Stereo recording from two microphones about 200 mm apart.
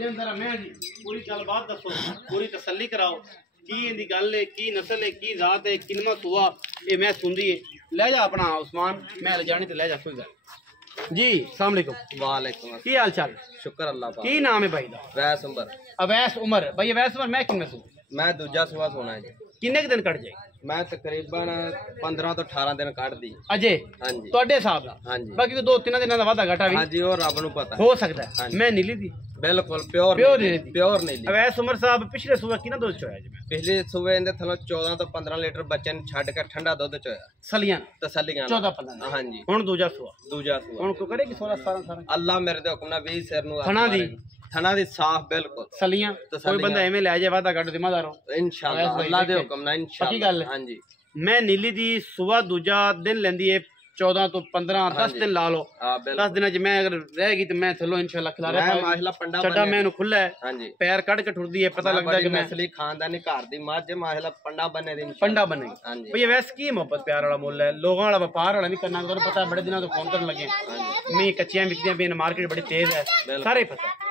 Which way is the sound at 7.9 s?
25° left (ahead or behind).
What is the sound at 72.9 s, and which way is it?
Speech, 25° right (ahead or behind).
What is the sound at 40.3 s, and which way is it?
Speech, 5° left (ahead or behind).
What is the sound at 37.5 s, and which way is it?
Speech, 10° right (ahead or behind).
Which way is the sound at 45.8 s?
5° right (ahead or behind).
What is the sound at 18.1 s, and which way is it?
Speech, 10° left (ahead or behind).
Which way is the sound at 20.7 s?
15° left (ahead or behind).